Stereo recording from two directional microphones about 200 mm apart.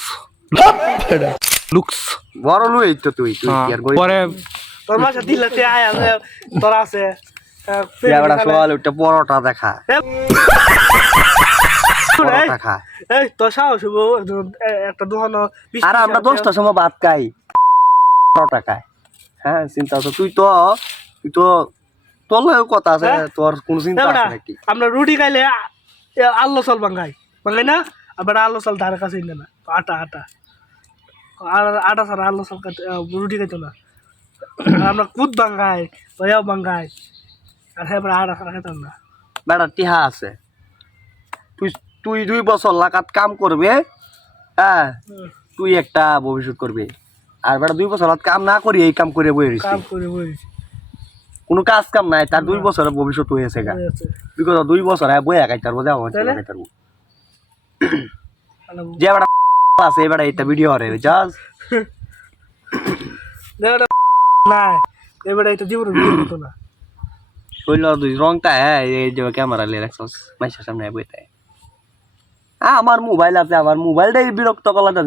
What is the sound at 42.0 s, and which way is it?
A man's voice, 5° right (ahead or behind).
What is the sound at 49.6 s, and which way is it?
A man's voice, 15° left (ahead or behind).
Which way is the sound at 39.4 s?
5° right (ahead or behind).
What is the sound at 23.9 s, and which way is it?
Speech, 10° left (ahead or behind).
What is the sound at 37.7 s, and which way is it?
A man's voice, 15° left (ahead or behind).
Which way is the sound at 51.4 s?
5° right (ahead or behind).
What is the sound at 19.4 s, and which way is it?
Speech, 15° right (ahead or behind).